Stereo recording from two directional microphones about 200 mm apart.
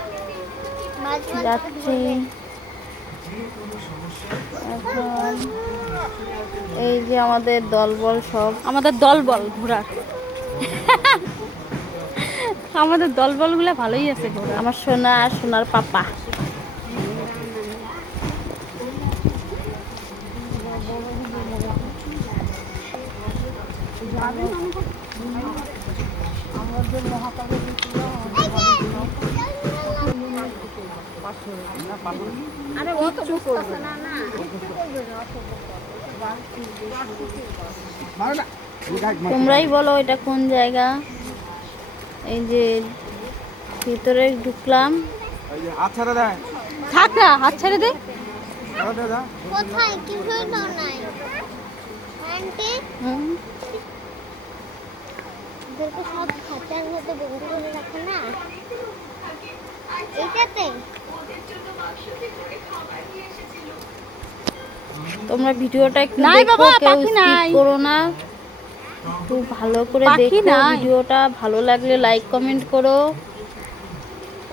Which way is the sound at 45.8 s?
5° right (ahead or behind).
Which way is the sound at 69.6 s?
5° left (ahead or behind).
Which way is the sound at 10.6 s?
Centre (ahead or behind).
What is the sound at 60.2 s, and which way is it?
A child's voice, 35° right (ahead or behind).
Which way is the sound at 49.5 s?
25° right (ahead or behind).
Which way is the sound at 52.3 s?
25° right (ahead or behind).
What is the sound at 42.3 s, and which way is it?
A woman's voice, 10° left (ahead or behind).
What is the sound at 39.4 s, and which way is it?
A woman's voice, 10° left (ahead or behind).